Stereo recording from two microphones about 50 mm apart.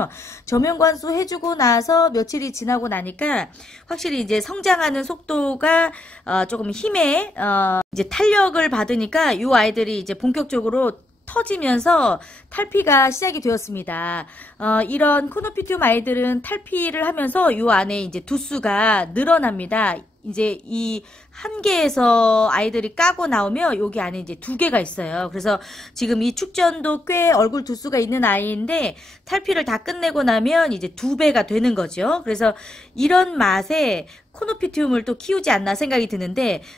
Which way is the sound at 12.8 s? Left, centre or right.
Left.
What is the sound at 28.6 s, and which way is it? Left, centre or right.
A woman's voice, left.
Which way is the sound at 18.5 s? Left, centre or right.
Left.